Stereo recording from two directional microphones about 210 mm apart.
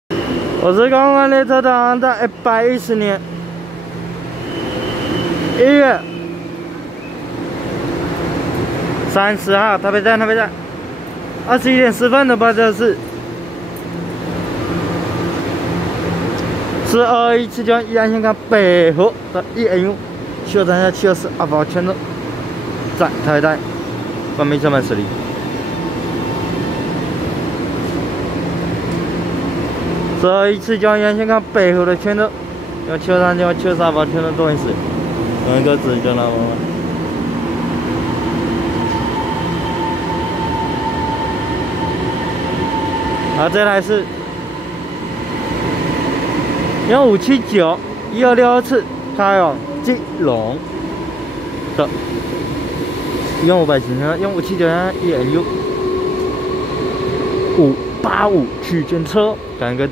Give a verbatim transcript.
我是公安列车长，在一百一十年一月三十号，台北站，台北站，二十一点十分的班车是是二一七九宜安香港北河的 E N U， 七号站下七二四阿宝全车在台北站，关闭车门驶离。 十二一次将沿线看北河的圈车，用秋山将秋沙把圈车动一时，有一个字就那么。啊，这台是用五七九一二六二次开往基隆的，用五百行车，用五七九一 N U 五八五区间车，感觉。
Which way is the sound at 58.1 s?
5° left (ahead or behind).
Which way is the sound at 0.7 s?
10° right (ahead or behind).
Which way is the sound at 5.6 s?
5° right (ahead or behind).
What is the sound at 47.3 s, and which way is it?
Speech, 5° right (ahead or behind).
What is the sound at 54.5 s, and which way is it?
Speech, centre (ahead or behind).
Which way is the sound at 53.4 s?
15° left (ahead or behind).